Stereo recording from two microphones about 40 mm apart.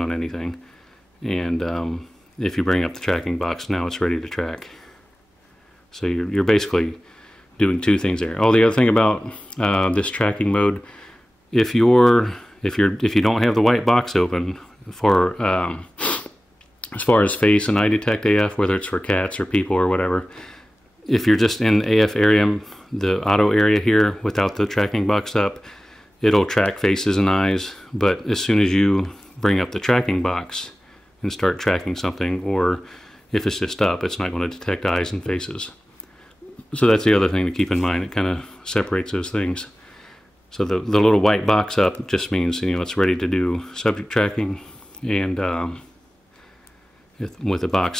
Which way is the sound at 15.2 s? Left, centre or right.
Left.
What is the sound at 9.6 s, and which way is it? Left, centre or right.
Speech, left.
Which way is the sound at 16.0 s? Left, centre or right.
Left.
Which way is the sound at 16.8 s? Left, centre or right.
Left.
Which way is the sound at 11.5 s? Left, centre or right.
Centre.